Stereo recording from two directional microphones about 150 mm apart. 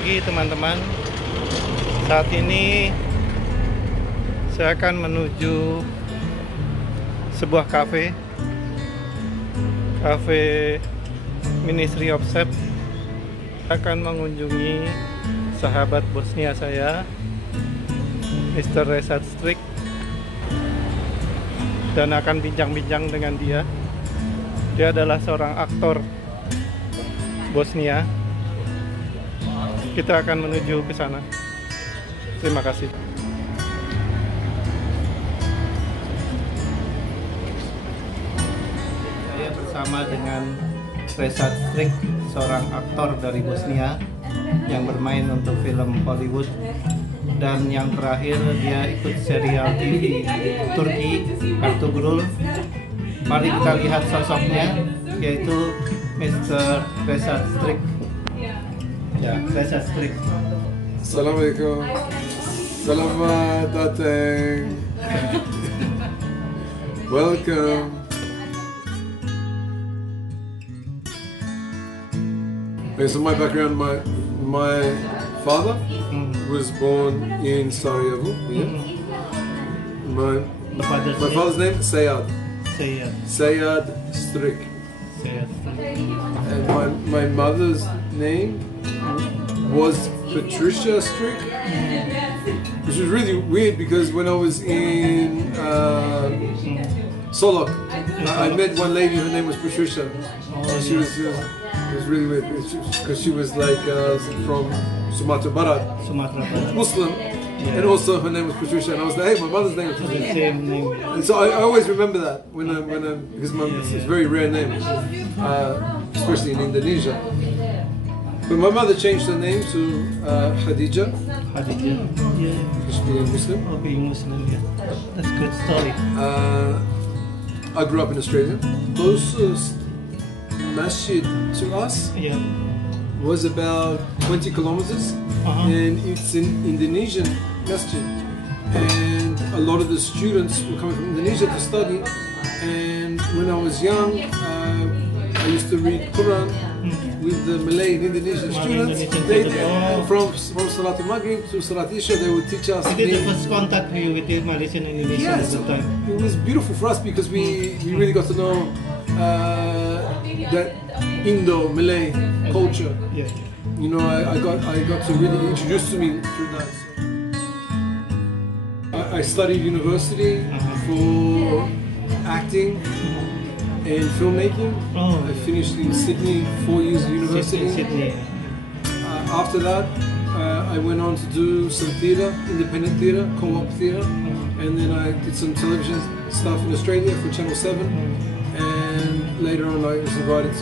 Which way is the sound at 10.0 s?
5° left (ahead or behind).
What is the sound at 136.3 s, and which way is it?
Speech, centre (ahead or behind).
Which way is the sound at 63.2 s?
Centre (ahead or behind).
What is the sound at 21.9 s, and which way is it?
Speech, 15° left (ahead or behind).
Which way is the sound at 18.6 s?
15° left (ahead or behind).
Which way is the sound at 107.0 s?
Centre (ahead or behind).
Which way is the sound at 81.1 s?
Centre (ahead or behind).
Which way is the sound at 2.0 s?
5° left (ahead or behind).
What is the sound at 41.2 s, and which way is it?
Speech, centre (ahead or behind).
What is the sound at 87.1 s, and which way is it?
Speech, centre (ahead or behind).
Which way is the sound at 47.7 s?
Centre (ahead or behind).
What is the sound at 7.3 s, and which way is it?
Speech, 5° left (ahead or behind).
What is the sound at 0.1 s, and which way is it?
Speech, 10° left (ahead or behind).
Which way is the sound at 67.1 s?
Centre (ahead or behind).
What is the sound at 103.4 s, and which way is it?
A man's voice, centre (ahead or behind).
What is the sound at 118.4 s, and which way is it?
A man's voice, centre (ahead or behind).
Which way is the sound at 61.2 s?
Centre (ahead or behind).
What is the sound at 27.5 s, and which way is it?
Speech, 15° left (ahead or behind).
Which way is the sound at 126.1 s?
Centre (ahead or behind).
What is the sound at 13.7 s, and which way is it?
Speech, 15° left (ahead or behind).